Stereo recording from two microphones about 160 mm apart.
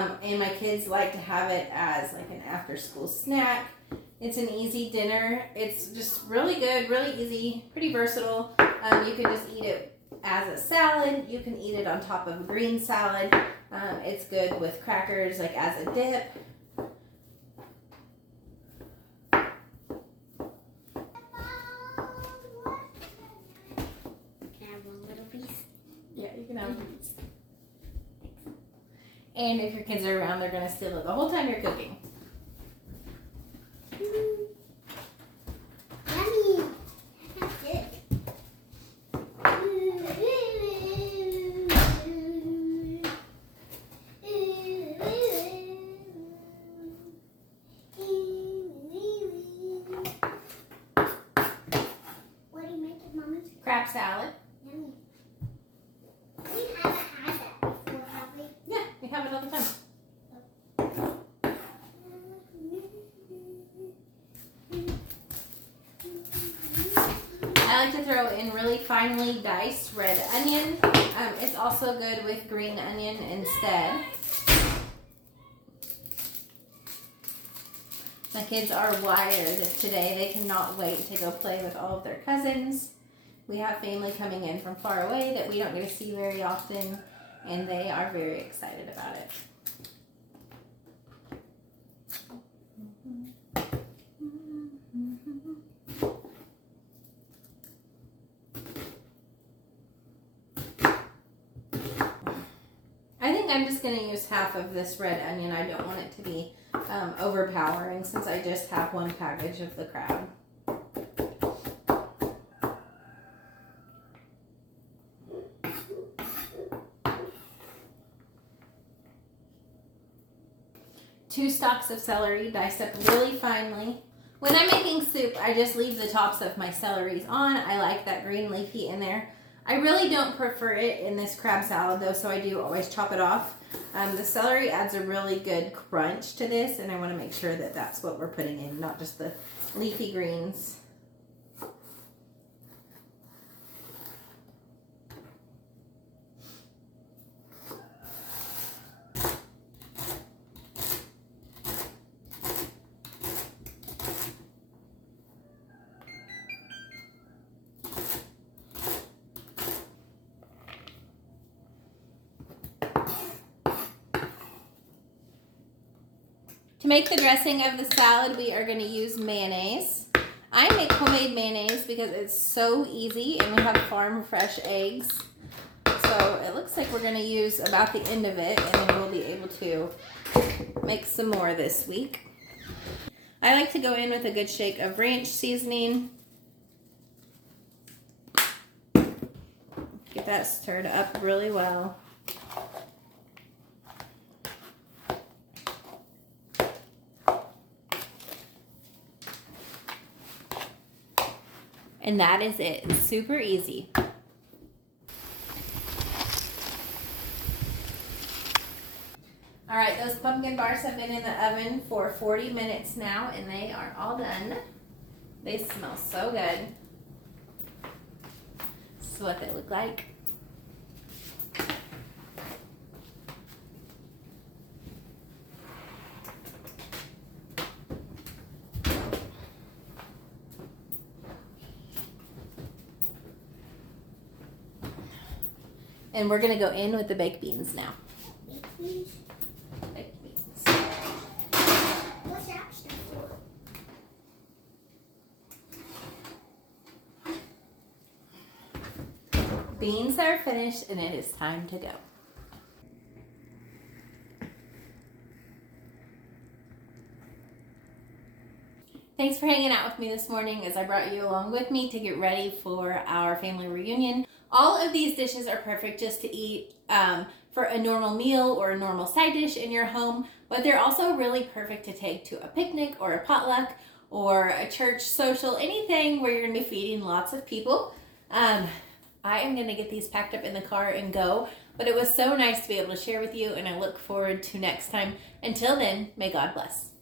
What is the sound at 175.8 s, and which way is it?
Chopping, 5° right (ahead or behind).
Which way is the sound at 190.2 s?
45° right (ahead or behind).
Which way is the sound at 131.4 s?
25° right (ahead or behind).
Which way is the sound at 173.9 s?
30° right (ahead or behind).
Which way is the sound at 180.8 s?
5° right (ahead or behind).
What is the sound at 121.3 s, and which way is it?
Speech, 25° right (ahead or behind).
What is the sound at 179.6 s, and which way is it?
A woman's voice, 35° right (ahead or behind).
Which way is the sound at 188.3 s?
15° right (ahead or behind).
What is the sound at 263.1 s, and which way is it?
A woman's voice, 35° right (ahead or behind).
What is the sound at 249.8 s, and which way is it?
A woman's voice, 20° right (ahead or behind).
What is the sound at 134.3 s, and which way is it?
Speech, 25° right (ahead or behind).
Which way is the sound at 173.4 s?
5° right (ahead or behind).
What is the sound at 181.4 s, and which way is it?
A woman's voice, 40° right (ahead or behind).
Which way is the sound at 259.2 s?
35° right (ahead or behind).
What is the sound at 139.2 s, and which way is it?
Speech, 20° right (ahead or behind).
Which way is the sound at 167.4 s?
35° right (ahead or behind).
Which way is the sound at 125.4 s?
20° right (ahead or behind).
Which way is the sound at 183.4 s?
45° right (ahead or behind).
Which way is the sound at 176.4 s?
30° right (ahead or behind).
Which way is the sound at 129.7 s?
25° right (ahead or behind).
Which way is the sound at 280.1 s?
35° right (ahead or behind).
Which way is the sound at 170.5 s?
35° right (ahead or behind).